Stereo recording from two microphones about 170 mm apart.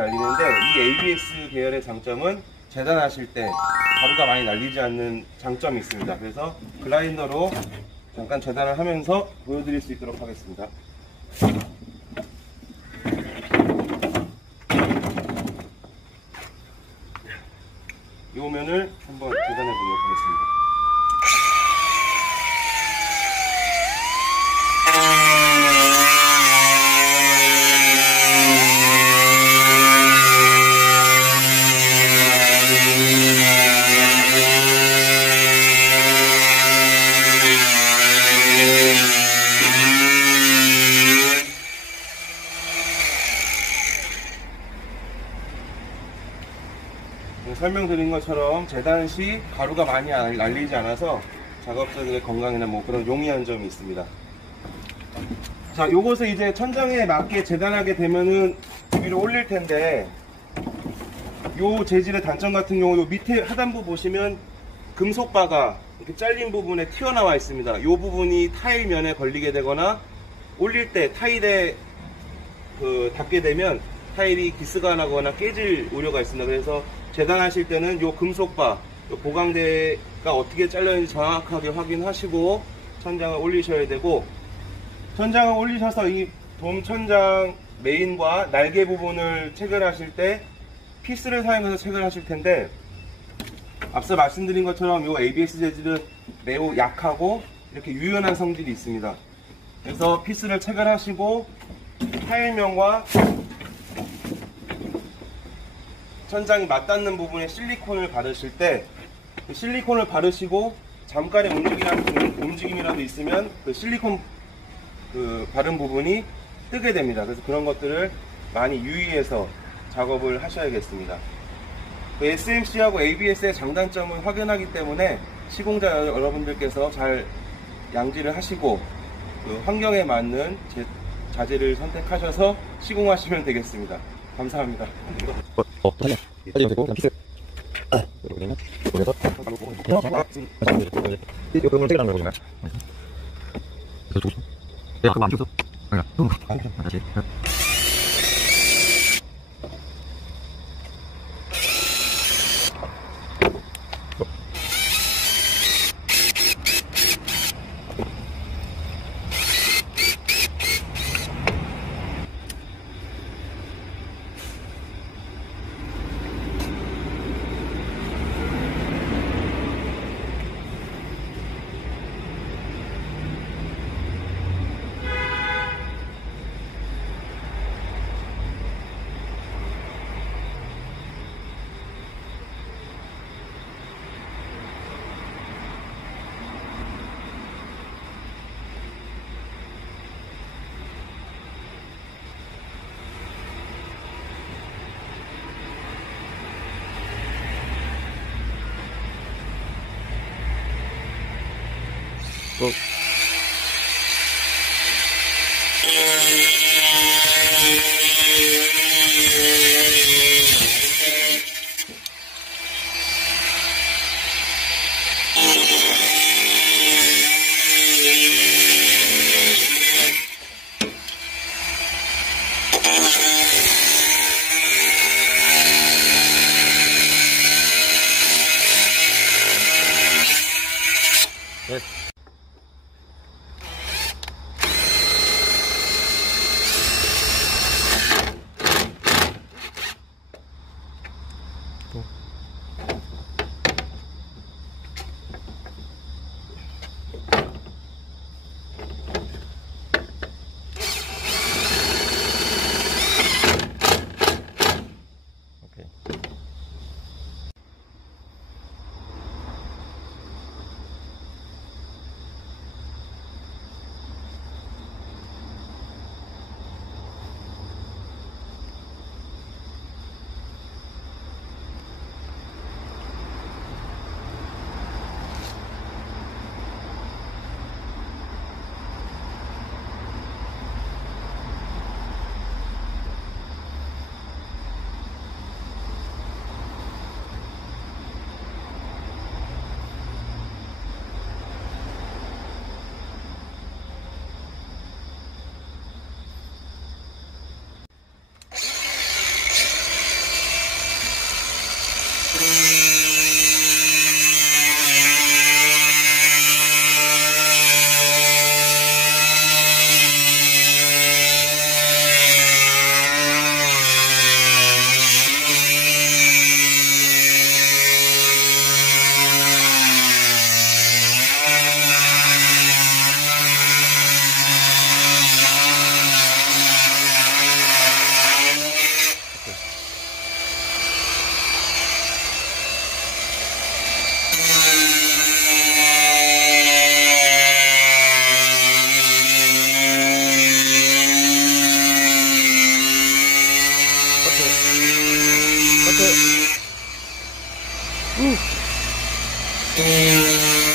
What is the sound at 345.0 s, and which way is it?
Electric shaver, 20° left (ahead or behind).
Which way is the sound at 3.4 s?
Centre (ahead or behind).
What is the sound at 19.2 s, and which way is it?
Police car, centre (ahead or behind).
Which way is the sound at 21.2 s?
5° right (ahead or behind).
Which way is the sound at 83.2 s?
15° right (ahead or behind).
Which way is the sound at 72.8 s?
15° right (ahead or behind).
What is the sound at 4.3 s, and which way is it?
Speech, 25° right (ahead or behind).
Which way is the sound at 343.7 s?
25° left (ahead or behind).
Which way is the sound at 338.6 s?
30° left (ahead or behind).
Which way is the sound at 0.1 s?
5° right (ahead or behind).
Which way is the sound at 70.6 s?
15° right (ahead or behind).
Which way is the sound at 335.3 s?
10° right (ahead or behind).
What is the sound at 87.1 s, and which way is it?
A man's voice, 5° right (ahead or behind).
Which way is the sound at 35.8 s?
Centre (ahead or behind).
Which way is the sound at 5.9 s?
5° right (ahead or behind).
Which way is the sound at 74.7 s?
15° right (ahead or behind).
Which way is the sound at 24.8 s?
Centre (ahead or behind).